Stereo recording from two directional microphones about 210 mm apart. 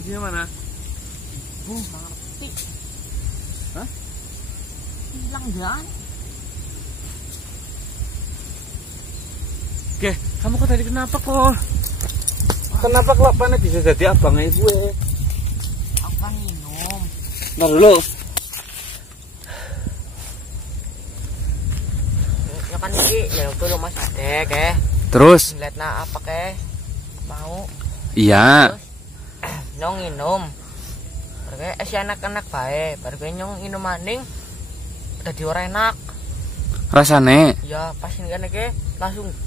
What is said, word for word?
Di mana? Bu, ngerti. Hah? Hilang jalan. Oke, kamu kok tadi kenapa kok? Kenapa kelapannya bisa jadi abangnya gue? Aku kan minum. Ntar dulu. Ya kan ini, ya itu lo mas adek ya. Terus? Ngeliat na apa ke? Mau? Iya. Terus, nyong minum. Pergi es anak-anak baik. Pergi nyong minum maning. Udah diorang enak. Rasane? Ya pas ini kan ke langsung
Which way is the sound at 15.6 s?
20° left (ahead or behind).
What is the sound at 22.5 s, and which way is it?
Snake, 5° right (ahead or behind).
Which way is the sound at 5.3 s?
20° left (ahead or behind).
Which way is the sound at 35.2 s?
5° left (ahead or behind).